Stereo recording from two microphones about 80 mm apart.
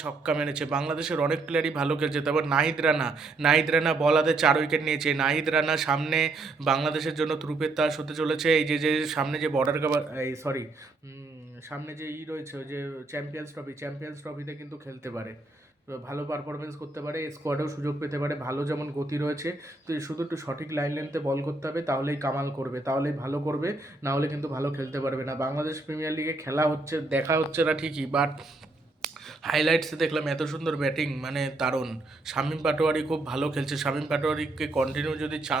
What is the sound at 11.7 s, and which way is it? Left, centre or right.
Speech, right.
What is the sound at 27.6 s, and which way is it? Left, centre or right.
Speech, centre.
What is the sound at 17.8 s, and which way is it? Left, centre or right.
Speech, right.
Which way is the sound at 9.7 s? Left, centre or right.
Right.